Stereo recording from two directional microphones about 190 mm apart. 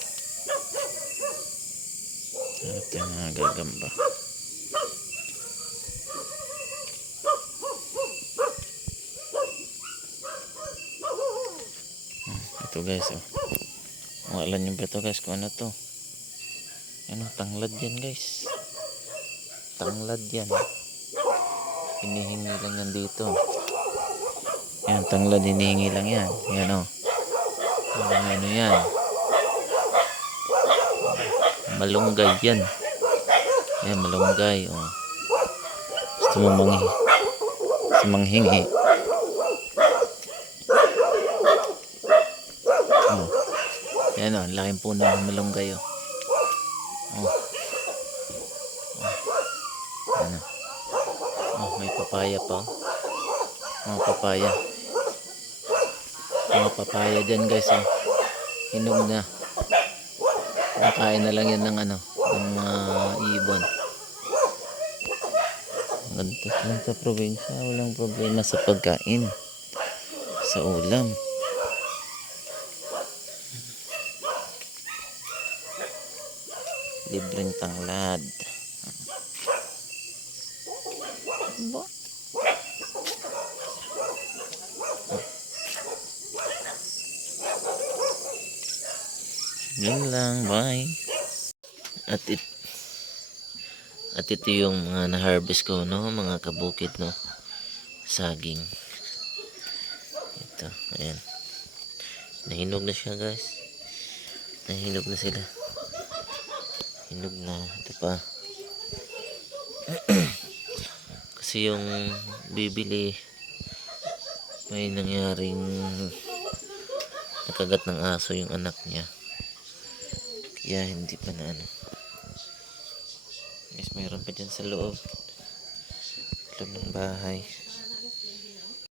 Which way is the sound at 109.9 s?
10° left (ahead or behind).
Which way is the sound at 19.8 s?
15° left (ahead or behind).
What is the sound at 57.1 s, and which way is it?
Speech, centre (ahead or behind).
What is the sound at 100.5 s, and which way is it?
Cricket, 10° left (ahead or behind).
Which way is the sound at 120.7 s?
10° left (ahead or behind).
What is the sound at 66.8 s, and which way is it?
Speech, 40° left (ahead or behind).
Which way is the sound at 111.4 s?
Centre (ahead or behind).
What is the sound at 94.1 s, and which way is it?
Speech, centre (ahead or behind).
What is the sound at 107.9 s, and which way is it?
Speech, 15° left (ahead or behind).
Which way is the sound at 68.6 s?
15° left (ahead or behind).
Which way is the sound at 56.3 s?
30° right (ahead or behind).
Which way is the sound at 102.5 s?
5° left (ahead or behind).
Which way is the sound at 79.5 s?
40° right (ahead or behind).